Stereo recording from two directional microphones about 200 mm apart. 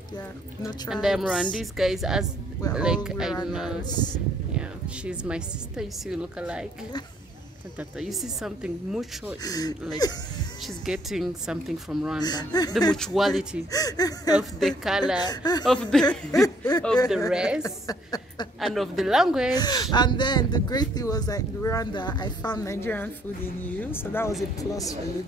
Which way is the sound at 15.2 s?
20° left (ahead or behind).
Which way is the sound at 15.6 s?
5° left (ahead or behind).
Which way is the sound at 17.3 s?
5° right (ahead or behind).